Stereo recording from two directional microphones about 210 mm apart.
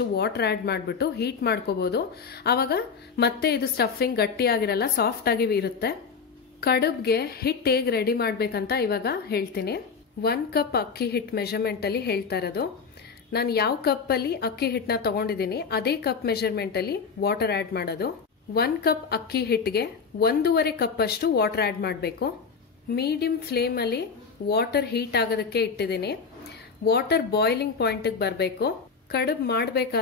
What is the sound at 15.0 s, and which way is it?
Speech, 45° left (ahead or behind).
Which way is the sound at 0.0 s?
50° left (ahead or behind).